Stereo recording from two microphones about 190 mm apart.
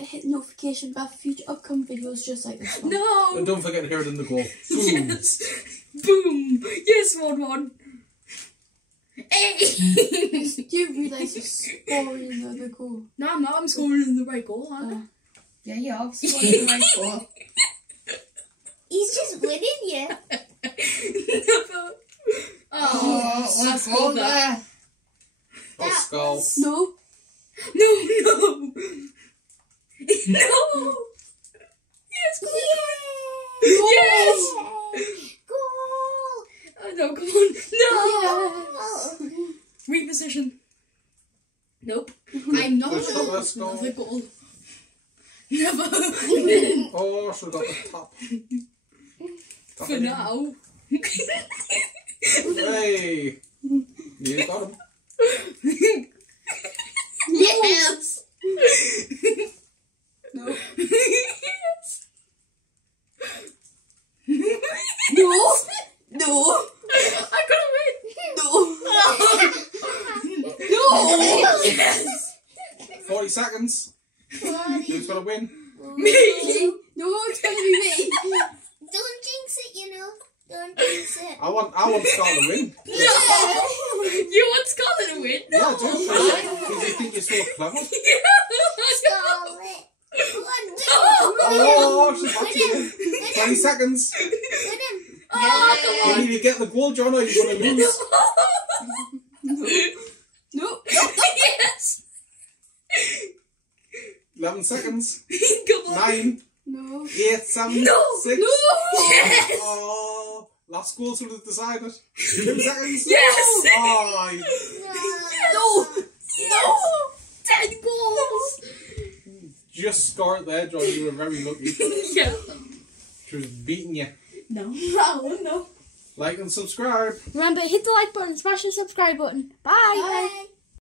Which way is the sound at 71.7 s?
55° left (ahead or behind).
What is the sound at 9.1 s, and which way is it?
Speech, 55° left (ahead or behind).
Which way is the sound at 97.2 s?
55° left (ahead or behind).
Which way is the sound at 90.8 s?
55° left (ahead or behind).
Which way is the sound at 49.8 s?
55° left (ahead or behind).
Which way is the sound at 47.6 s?
55° left (ahead or behind).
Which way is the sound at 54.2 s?
60° left (ahead or behind).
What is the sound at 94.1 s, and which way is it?
Speech, 55° left (ahead or behind).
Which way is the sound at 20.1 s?
55° left (ahead or behind).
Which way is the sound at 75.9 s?
55° left (ahead or behind).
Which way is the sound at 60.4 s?
60° left (ahead or behind).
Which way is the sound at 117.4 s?
55° left (ahead or behind).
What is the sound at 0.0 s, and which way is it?
Speech, 20° right (ahead or behind).